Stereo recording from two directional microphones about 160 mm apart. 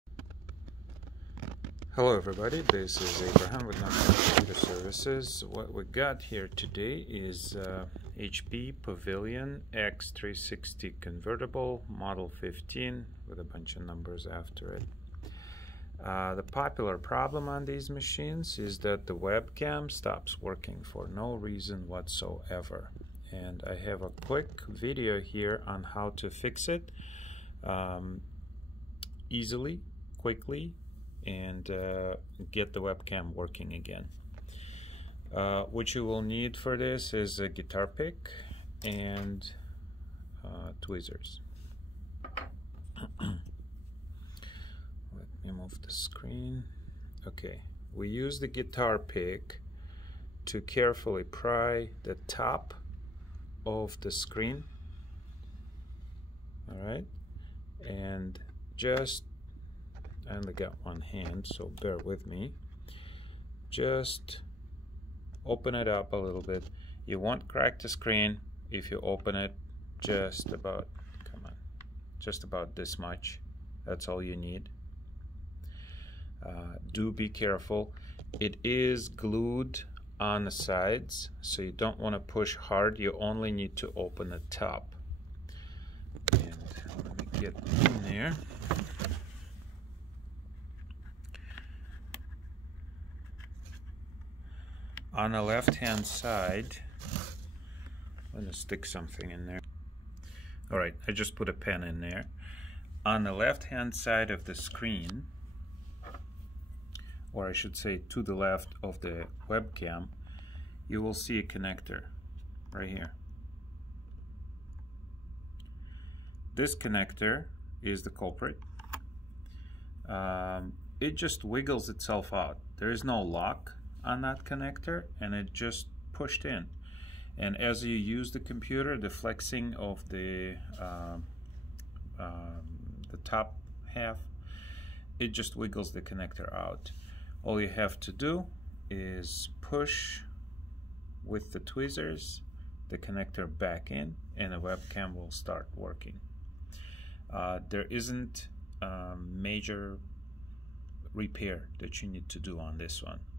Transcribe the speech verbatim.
Hello everybody, this is Abraham with National Computer Services. What we got here today is uh, H P Pavilion X three sixty convertible model fifteen with a bunch of numbers after it. Uh, the popular problem on these machines is that the webcam stops working for no reason whatsoever. And I have a quick video here on how to fix it um, easily, quickly, and uh, get the webcam working again. Uh, what you will need for this is a guitar pick and uh, tweezers. Let me move the screen. Okay, we use the guitar pick to carefully pry the top of the screen. All right, and just I only got one hand, so bear with me. Just open it up a little bit. You won't crack the screen if you open it just about, come on, just about this much. That's all you need. Uh, do be careful. It is glued on the sides, so you don't want to push hard. You only need to open the top. And let me get in there. On the left hand side, I'm going to stick something in there. Alright, I just put a pen in there. On the left hand side of the screen, or I should say to the left of the webcam, you will see a connector right here. This connector is the culprit. Um, it just wiggles itself out. There is no lock on that connector, and it just pushed in, and as you use the computer, the flexing of the uh, um, the top half, it just wiggles the connector out. All you have to do is push with the tweezers the connector back in, and the webcam will start working. Uh, there isn't a major repair that you need to do on this one.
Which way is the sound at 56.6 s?
30° left (ahead or behind).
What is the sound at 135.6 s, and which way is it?
Speech, 20° left (ahead or behind).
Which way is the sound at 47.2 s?
30° left (ahead or behind).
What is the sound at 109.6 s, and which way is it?
Speech, 25° left (ahead or behind).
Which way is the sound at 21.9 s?
25° left (ahead or behind).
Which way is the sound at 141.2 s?
15° left (ahead or behind).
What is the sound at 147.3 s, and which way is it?
Speech, 25° left (ahead or behind).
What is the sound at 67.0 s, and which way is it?
Speech, 20° left (ahead or behind).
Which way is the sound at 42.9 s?
35° left (ahead or behind).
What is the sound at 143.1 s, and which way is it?
Speech, 25° left (ahead or behind).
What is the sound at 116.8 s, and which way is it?
Speech, 20° left (ahead or behind).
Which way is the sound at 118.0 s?
20° left (ahead or behind).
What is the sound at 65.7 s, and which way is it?
Speech, 30° left (ahead or behind).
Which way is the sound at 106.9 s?
20° left (ahead or behind).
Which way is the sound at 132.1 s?
20° left (ahead or behind).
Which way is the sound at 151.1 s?
15° left (ahead or behind).